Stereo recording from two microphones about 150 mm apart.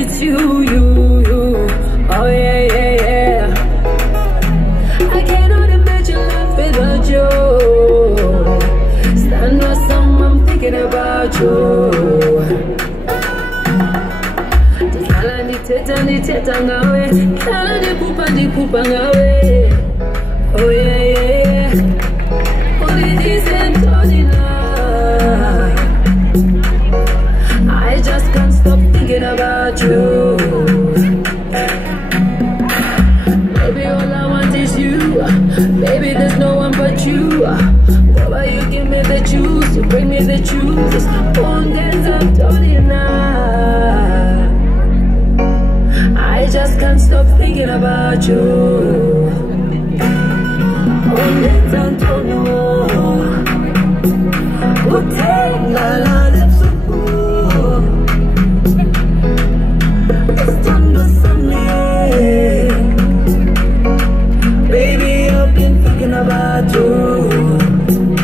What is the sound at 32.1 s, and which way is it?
Music, 10° right (ahead or behind).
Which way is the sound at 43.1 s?
20° right (ahead or behind).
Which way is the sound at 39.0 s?
25° right (ahead or behind).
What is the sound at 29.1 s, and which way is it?
Music, 15° right (ahead or behind).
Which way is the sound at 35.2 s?
5° right (ahead or behind).